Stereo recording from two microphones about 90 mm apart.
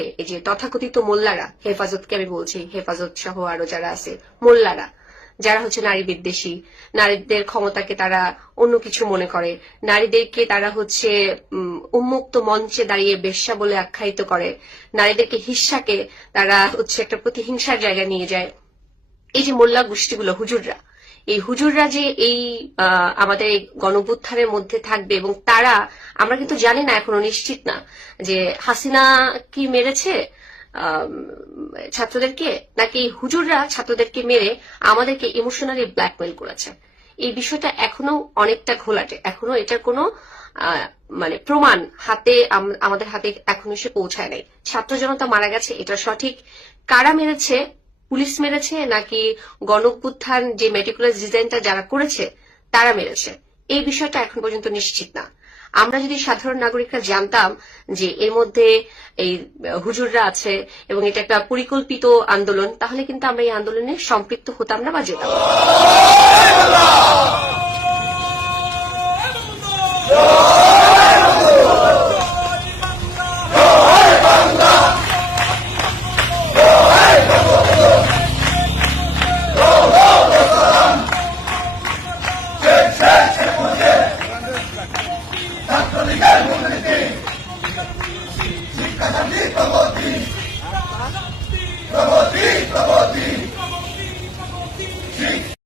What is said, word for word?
এই যে তথাকথিত মোল্লারা, হেফাজতকে আমি বলছি, হেফাজত সহ আরো যারা আছে মোল্লারা, যারা হচ্ছে নারী বিদ্বেষী, নারীদের ক্ষমতাকে তারা অন্য কিছু মনে করে, নারীদেরকে তারা হচ্ছে উন্মুক্ত মঞ্চে দাঁড়িয়ে বেশ্যা বলে আখ্যায়িত করে, নারীদেরকে হিংসাকে তারা হচ্ছে একটা প্রতিহিংসার জায়গায় নিয়ে যায়। এই যে মোল্লা গোষ্ঠীগুলো, হুজুররা, এই হুজুররা যে এই আমাদের এই গণঅভ্যুত্থানের মধ্যে থাকবে এবং তারা, আমরা কিন্তু জানি না, এখনো নিশ্চিত না যে হাসিনা কি মেরেছে ছাত্রদেরকে, নাকি হুজুররা ছাত্রদেরকে মেরে আমাদেরকে ইমোশনালি ব্ল্যাকমেইল করেছে। এই বিষয়টা এখনো অনেকটা ঘোলাটে, এখনো এটার কোনো মানে প্রমাণ হাতে আমাদের হাতে এখনো এসে পৌঁছায় নাই। ছাত্র জনতা মারা গেছে, এটা সঠিক। কারা মেরেছে, পুলিশ মেরেছে নাকি গণঅভ্যুত্থান যে মেটিকুলাস ডিজাইনটা যারা করেছে তারা মেরেছে, এই বিষয়টা এখন পর্যন্ত নিশ্চিত না। আমরা যদি সাধারণ নাগরিকরা জানতাম যে এর মধ্যে এই হুজুররা আছে এবং এটা একটা পরিকল্পিত আন্দোলন, তাহলে কিন্তু আমরা এই আন্দোলনে সম্পৃক্ত হতাম না বা যেতাম।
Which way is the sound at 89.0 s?
40° right (ahead or behind).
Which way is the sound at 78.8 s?
25° right (ahead or behind).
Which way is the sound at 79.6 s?
25° right (ahead or behind).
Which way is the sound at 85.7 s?
35° right (ahead or behind).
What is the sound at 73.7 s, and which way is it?
Crowd, 20° right (ahead or behind).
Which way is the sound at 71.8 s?
25° right (ahead or behind).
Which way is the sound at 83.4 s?
25° right (ahead or behind).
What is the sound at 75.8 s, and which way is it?
Battle cry, 25° right (ahead or behind).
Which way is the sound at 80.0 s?
5° right (ahead or behind).